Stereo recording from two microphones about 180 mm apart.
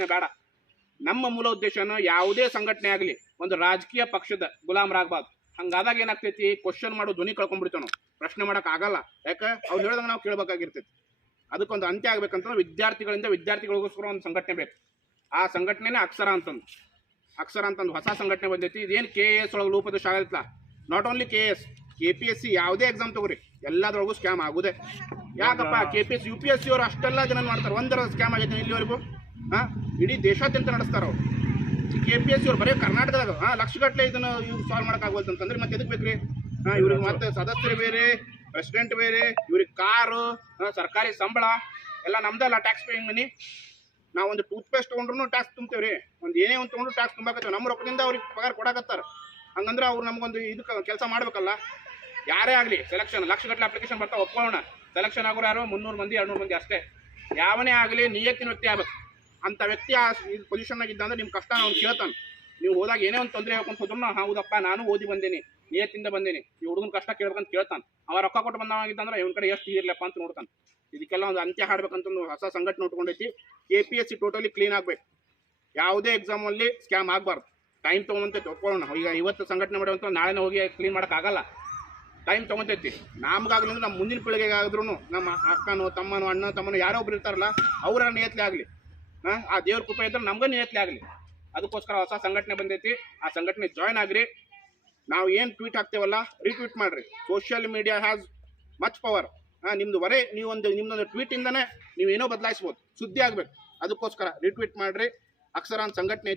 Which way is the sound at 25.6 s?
10° left (ahead or behind).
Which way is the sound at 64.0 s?
10° left (ahead or behind).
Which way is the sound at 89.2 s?
5° left (ahead or behind).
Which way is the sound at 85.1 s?
10° left (ahead or behind).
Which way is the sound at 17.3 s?
5° left (ahead or behind).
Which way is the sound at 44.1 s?
5° left (ahead or behind).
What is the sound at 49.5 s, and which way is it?
A man's voice, centre (ahead or behind).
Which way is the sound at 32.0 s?
10° left (ahead or behind).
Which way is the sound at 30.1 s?
10° left (ahead or behind).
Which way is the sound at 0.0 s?
10° left (ahead or behind).